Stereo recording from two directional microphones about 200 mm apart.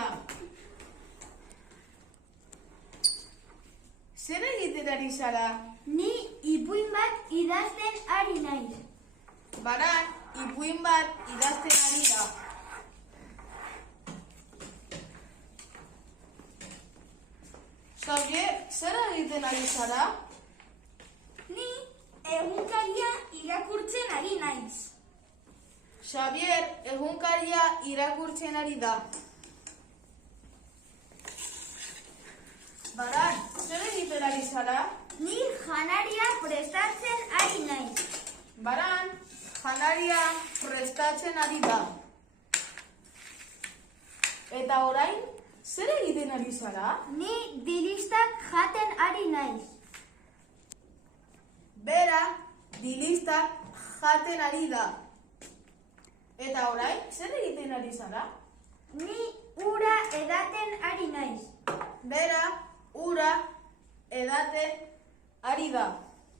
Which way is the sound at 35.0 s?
Centre (ahead or behind).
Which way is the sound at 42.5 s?
Centre (ahead or behind).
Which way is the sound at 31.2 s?
15° right (ahead or behind).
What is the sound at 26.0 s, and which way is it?
A woman's voice, 20° left (ahead or behind).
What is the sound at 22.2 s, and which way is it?
Child singing, 10° right (ahead or behind).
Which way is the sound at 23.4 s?
10° right (ahead or behind).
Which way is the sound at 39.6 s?
20° left (ahead or behind).